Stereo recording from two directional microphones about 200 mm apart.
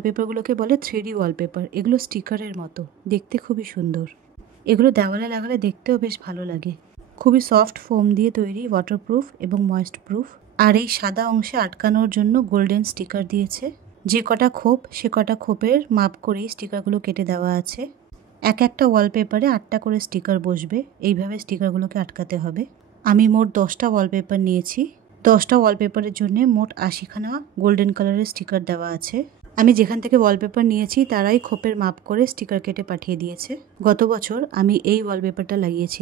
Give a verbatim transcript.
পেপারগুলোকে বলে three D wallpaper. এগুলো স্টিকারের মতো, দেখতে খুবই সুন্দর। এগুলো দেওয়ালে লাগালে দেখতেও বেশ ভালো লাগে। খুবই সফট ফোম দিয়ে তৈরি, ওয়াটারপ্রুফ এবং ময়েস্ট প্রুফ। আর এই সাদা অংশে আটকানোর জন্য গোল্ডেন স্টিকার দিয়েছে। যে কটা খোপ সে কটা খোপের মাপ করেই স্টিকারগুলো কেটে দেওয়া আছে। এক একটা ওয়ালপেপারে আটটা করে স্টিকার বসবে, এইভাবে স্টিকারগুলোকে আটকাতে হবে। আমি মোট দশটা ওয়ালপেপার নিয়েছি। দশটা ওয়ালপেপারের জন্য মোট আশিখানা গোল্ডেন কালারের স্টিকার দেওয়া আছে। আমি যেখান থেকে ওয়ালপেপার নিয়েছি তারাই খোপের মাপ করে স্টিকার কেটে পাঠিয়ে দিয়েছে। গত বছর আমি এই ওয়ালপেপারটা লাগিয়েছি।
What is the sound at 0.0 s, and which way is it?
Speech, 45° right (ahead or behind).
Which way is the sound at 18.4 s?
50° right (ahead or behind).